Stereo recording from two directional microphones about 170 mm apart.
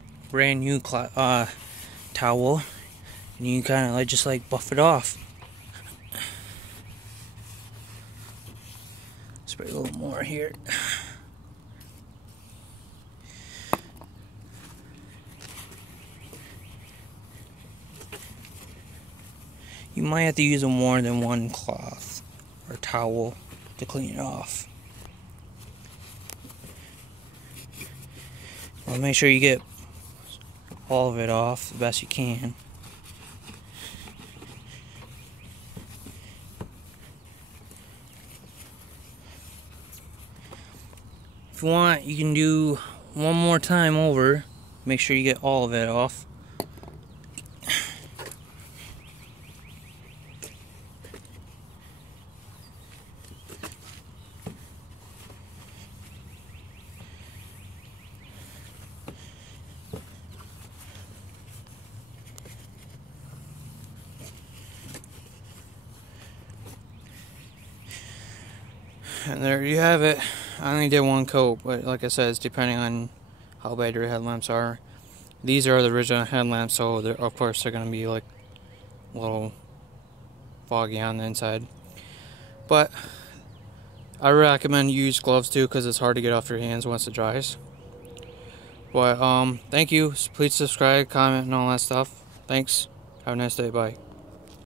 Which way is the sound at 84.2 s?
30° right (ahead or behind).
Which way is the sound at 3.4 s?
15° right (ahead or behind).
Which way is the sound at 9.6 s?
20° right (ahead or behind).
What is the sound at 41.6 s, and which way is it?
Speech, 25° right (ahead or behind).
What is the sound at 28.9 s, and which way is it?
Speech, 5° right (ahead or behind).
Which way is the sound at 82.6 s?
30° right (ahead or behind).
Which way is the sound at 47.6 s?
5° left (ahead or behind).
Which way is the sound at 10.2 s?
20° right (ahead or behind).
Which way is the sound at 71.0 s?
25° right (ahead or behind).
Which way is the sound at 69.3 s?
25° right (ahead or behind).